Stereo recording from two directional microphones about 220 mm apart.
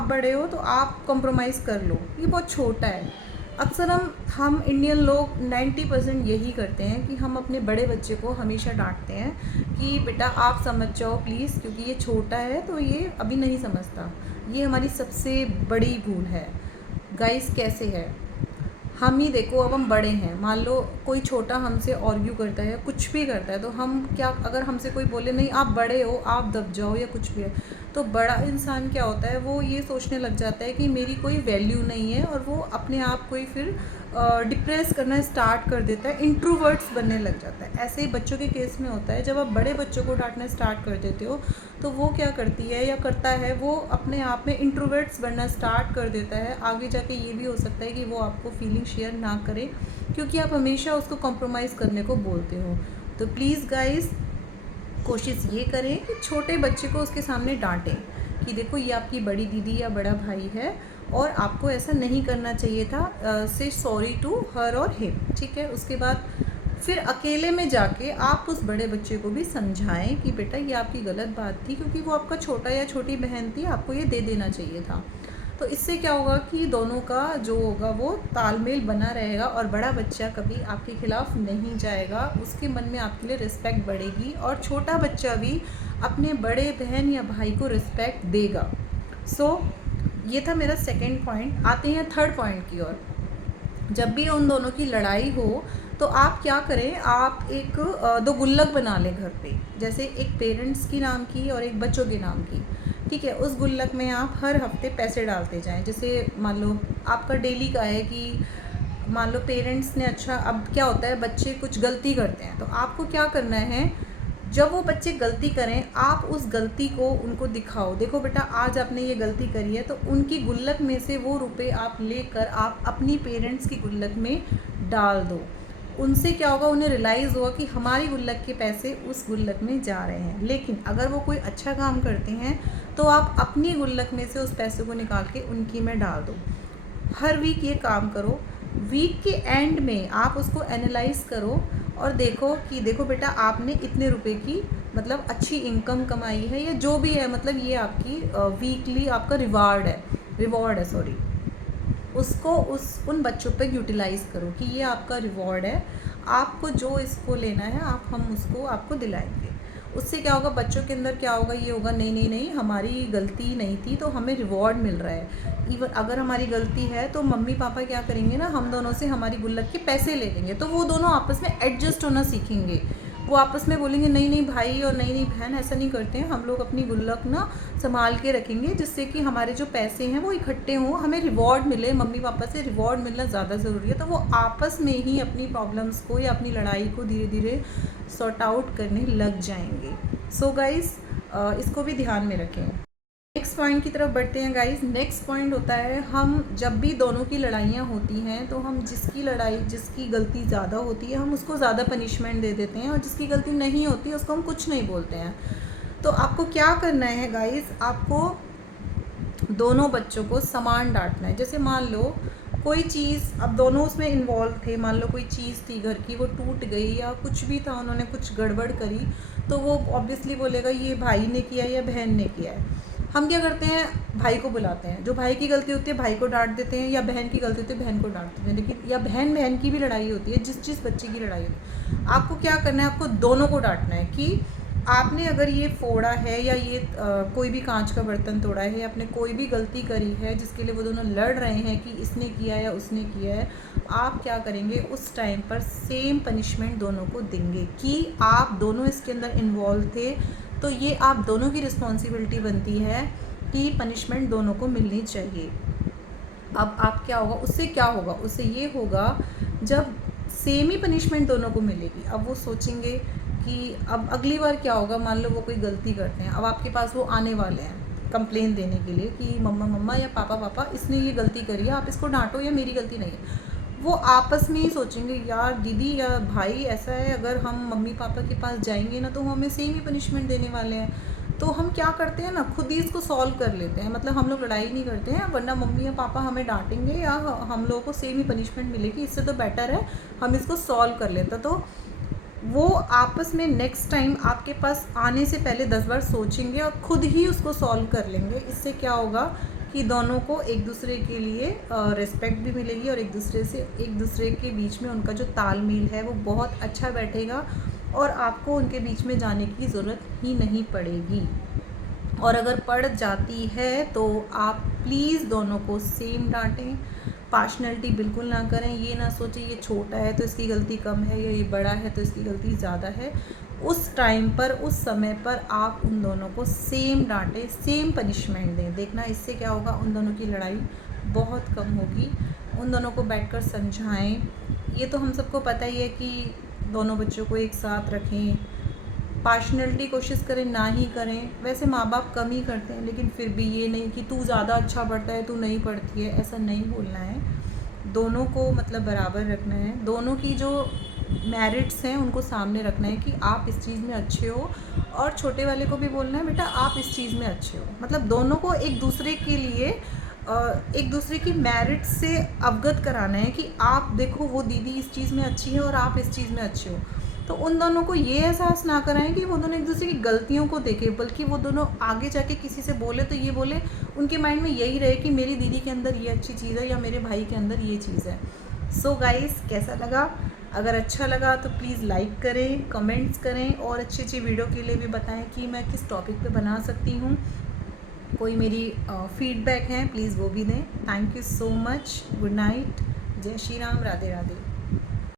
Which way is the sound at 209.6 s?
5° left (ahead or behind).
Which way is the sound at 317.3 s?
10° left (ahead or behind).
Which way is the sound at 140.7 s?
10° left (ahead or behind).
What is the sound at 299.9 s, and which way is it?
A woman's voice, 10° left (ahead or behind).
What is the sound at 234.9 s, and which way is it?
Speech, 5° left (ahead or behind).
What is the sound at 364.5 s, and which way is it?
Music, 50° left (ahead or behind).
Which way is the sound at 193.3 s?
10° left (ahead or behind).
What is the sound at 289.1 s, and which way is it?
A woman's voice, 10° left (ahead or behind).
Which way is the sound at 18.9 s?
10° left (ahead or behind).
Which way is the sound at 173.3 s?
10° left (ahead or behind).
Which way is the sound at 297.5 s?
10° left (ahead or behind).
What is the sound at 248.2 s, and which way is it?
Speech, 10° left (ahead or behind).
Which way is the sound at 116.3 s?
5° left (ahead or behind).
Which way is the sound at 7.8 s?
55° left (ahead or behind).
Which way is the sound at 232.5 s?
10° left (ahead or behind).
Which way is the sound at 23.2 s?
5° left (ahead or behind).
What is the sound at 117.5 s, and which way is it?
Speech, 5° left (ahead or behind).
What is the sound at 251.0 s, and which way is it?
Speech, 10° left (ahead or behind).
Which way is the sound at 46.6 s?
10° left (ahead or behind).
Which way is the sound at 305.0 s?
10° left (ahead or behind).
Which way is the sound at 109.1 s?
10° left (ahead or behind).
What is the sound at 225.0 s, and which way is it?
Speech, 10° left (ahead or behind).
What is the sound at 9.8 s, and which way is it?
Speech, 10° left (ahead or behind).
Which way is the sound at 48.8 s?
5° left (ahead or behind).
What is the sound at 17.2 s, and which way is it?
Speech, 10° left (ahead or behind).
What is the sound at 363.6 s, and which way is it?
A woman's voice, 10° left (ahead or behind).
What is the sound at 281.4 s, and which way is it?
A woman's voice, 10° left (ahead or behind).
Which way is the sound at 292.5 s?
5° left (ahead or behind).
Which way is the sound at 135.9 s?
5° left (ahead or behind).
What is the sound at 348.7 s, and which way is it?
A woman's voice, 5° left (ahead or behind).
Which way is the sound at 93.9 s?
10° left (ahead or behind).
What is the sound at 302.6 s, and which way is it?
Music, 5° left (ahead or behind).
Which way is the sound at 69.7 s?
Centre (ahead or behind).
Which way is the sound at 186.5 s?
10° left (ahead or behind).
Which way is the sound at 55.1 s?
5° left (ahead or behind).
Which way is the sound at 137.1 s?
5° left (ahead or behind).